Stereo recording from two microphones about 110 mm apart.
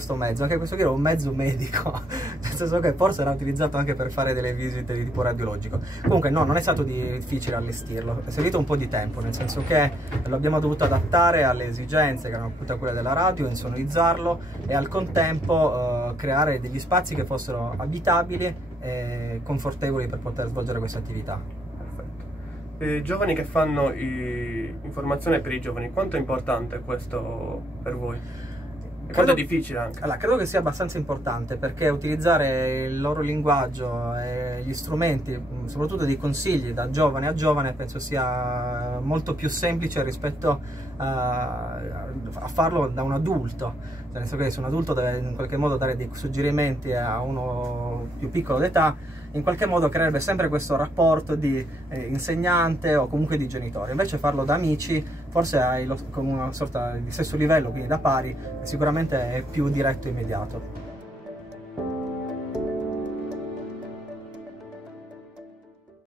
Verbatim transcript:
questo mezzo, anche questo qui era un mezzo medico, nel senso che forse era utilizzato anche per fare delle visite di tipo radiologico. Comunque no, non è stato difficile allestirlo, è servito un po' di tempo, nel senso che lo abbiamo dovuto adattare alle esigenze che erano tutte quelle della radio, insonorizzarlo e al contempo eh, creare degli spazi che fossero abitabili e confortevoli per poter svolgere questa attività. I giovani che fanno i... informazione per i giovani, quanto è importante questo per voi? E quanto è difficile anche? Allora, credo che sia abbastanza importante, perché utilizzare il loro linguaggio e gli strumenti, soprattutto dei consigli da giovane a giovane, penso sia molto più semplice rispetto a, a farlo da un adulto. Nel senso che se un adulto deve in qualche modo dare dei suggerimenti a uno più piccolo d'età, in qualche modo creerebbe sempre questo rapporto di eh, insegnante o comunque di genitore. Invece farlo da amici, forse hai lo, come una sorta di stesso livello, quindi da pari, sicuramente è più diretto e immediato.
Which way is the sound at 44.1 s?
30° right (ahead or behind).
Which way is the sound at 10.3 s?
30° right (ahead or behind).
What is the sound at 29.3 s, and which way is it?
Speech, 15° left (ahead or behind).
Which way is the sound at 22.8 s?
15° left (ahead or behind).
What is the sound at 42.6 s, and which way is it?
Speech, 35° right (ahead or behind).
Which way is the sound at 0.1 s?
25° right (ahead or behind).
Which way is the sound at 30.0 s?
25° right (ahead or behind).